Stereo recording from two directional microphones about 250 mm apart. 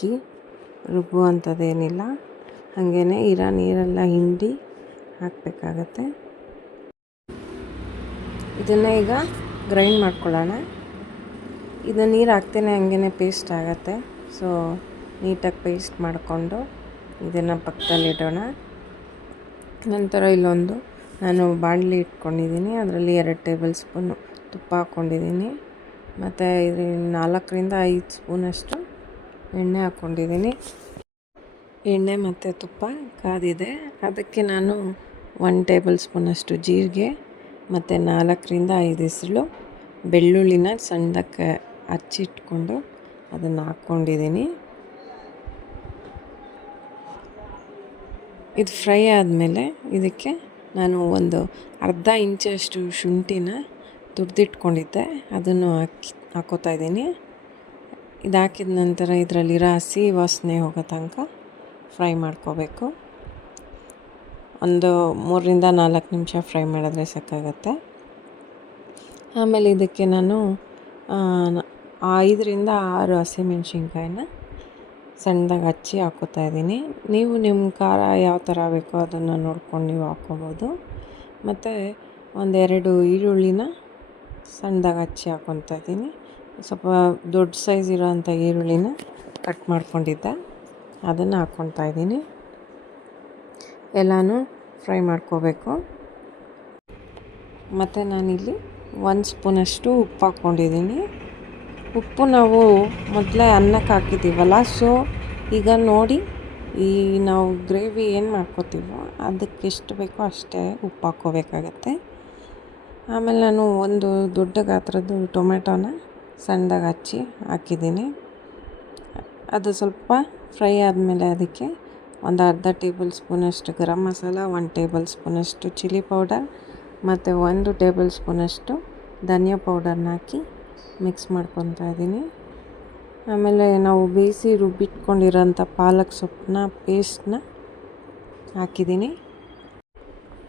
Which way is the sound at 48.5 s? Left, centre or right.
Left.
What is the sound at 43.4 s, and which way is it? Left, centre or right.
Speech, left.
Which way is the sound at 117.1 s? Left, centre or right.
Left.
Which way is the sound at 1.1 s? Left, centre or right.
Centre.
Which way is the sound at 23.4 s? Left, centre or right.
Centre.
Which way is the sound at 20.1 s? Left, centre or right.
Centre.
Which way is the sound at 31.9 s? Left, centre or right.
Left.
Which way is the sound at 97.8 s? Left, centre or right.
Left.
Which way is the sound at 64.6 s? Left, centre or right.
Centre.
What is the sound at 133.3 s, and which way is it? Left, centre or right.
Speech, centre.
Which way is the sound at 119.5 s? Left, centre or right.
Centre.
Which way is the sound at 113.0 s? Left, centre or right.
Left.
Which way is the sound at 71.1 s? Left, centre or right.
Left.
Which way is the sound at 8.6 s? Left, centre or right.
Centre.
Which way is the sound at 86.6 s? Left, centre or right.
Centre.